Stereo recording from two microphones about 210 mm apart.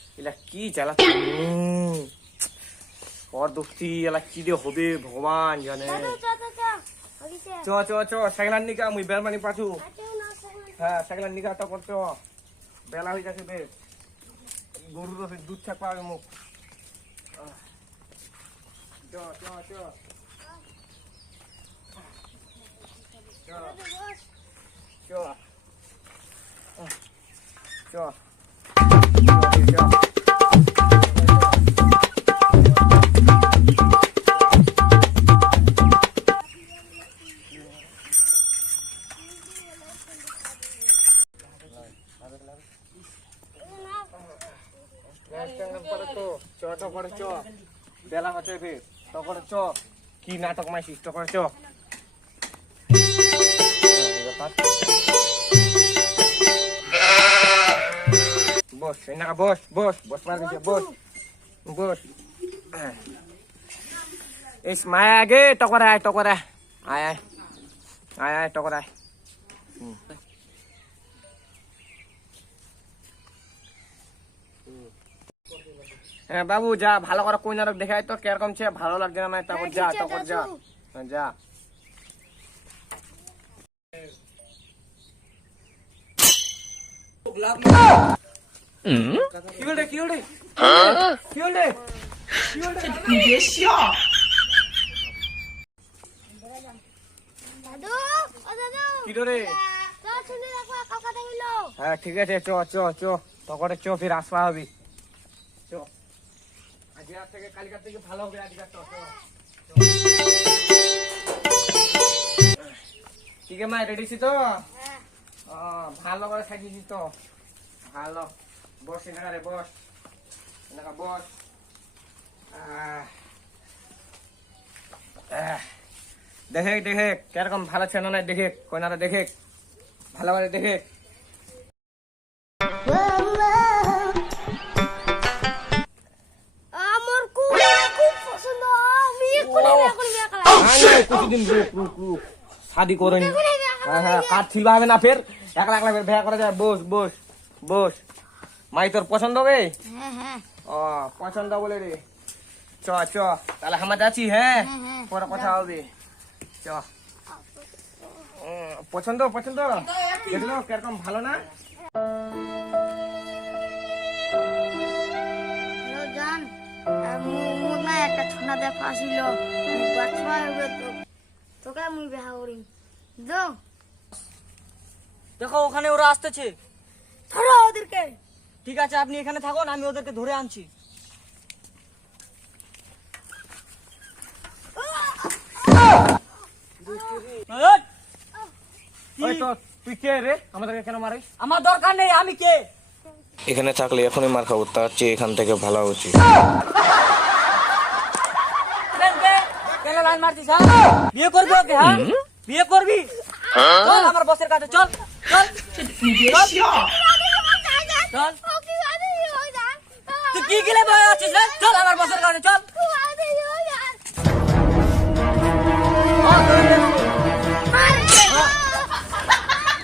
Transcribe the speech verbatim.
এলা কি জ্বালাচ্ছে ওর দোস্তি এলা কি দিয়ে হবে ভগবান জানে চ চ চ সাইকেল নিকা মুই বেল মানি পাছু হ্যাঁ সাইকেল নিকা তো করছো বেলা হয়ে যাচ্ছে বেশ গরুর রসে দুধ ছাক পাবে মুখ চ চ চ চ চ বেলা হচ্ছে চ কি নাটক মাইছিস চ চ বস না বস বস বস মার বস বস এই মায়া আগে টকরা আয় টকরা আয় আয় আয় আয় টকরা আয় হ্যাঁ বাবু যা ভালো করে কোন নাটক দেখাই তো কিরকম ছে ভালো লাগছে না তারপর যা তারপর যা যা কি হল রে কি হল রে কি হল রে কি হল রে বেশিয়া দাদু ও দাদু কি রে চ শুনে রাখো কাকা দেখিলো হ্যাঁ ঠিক আছে চ চ চ তকরে চ ফির আসবা হবে চ আজকে থেকে কালকে থেকে ভালো হবে আজকে চ ঠিক আছে মা রেডি ছি তো হ্যাঁ হ্যাঁ ভালো করে থাকিছি তো ভালো বস এখানে রে বস এখানে বস দেখে দেখে কিরকম ভালো ছেলে না দেখে কোনারা দেখে ভালো করে দেখে আমার কুড়ি খুব পছন্দ আমি কোলে কোলে বিয়া করা কিছুদিন রুক রুক রুক শাদি করেন হ্যাঁ হ্যাঁ কাট ছিলবা হবে না ফের একলা একলা ফের বিয়া করা যায় বস বস বস মাই তোর পছন্দ হবে হ্যাঁ হ্যাঁ ও পছন্দ বলে রে চ চ তাহলে আমরা যাচ্ছি হ্যাঁ পরে কথা হবে চ পছন্দ পছন্দ দেখলো কিরকম ভালো না হ্যালো জান মোর না একটা ছোনা দেখা আসিল বাচ্চা হবে তো তোকে মুই বিয়া করি যাও দেখো ওখানে ওরা আসতেছে ধরো ওদেরকে ঠিক আছে আপনি এখানে থাকুন আমি ওদেরকে ধরে আনছি তুই কে রে আমাদেরকে কেন মারিস আমার দরকার নেই আমি কে এখানে থাকলে এখনই মার খাবো তার চেয়ে এখান থেকে ভালো উচিত কেন লাইন মারছিস বিয়ে করবি ওকে হ্যাঁ বিয়ে করবি চল আমার বসের কাছে চল চল চল তুই কি গেলে বয় আছিস রে চল আমার বসের কাছে চল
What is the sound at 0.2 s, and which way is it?
Speech, 5° left (ahead or behind).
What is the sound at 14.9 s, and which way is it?
Speech, centre (ahead or behind).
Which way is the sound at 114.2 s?
20° left (ahead or behind).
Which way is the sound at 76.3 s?
5° left (ahead or behind).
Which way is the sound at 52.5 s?
Centre (ahead or behind).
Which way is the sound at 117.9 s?
Centre (ahead or behind).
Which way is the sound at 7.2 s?
10° left (ahead or behind).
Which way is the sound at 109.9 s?
5° right (ahead or behind).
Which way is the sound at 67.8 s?
5° left (ahead or behind).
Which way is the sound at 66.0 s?
5° left (ahead or behind).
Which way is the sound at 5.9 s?
10° left (ahead or behind).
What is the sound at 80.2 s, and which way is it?
Speech, 5° left (ahead or behind).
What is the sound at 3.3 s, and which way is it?
Speech, 5° left (ahead or behind).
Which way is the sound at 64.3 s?
15° left (ahead or behind).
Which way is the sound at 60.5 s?
15° left (ahead or behind).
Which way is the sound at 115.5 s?
25° left (ahead or behind).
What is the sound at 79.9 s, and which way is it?
Speech, 5° right (ahead or behind).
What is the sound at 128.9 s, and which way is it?
A man's voice, 10° right (ahead or behind).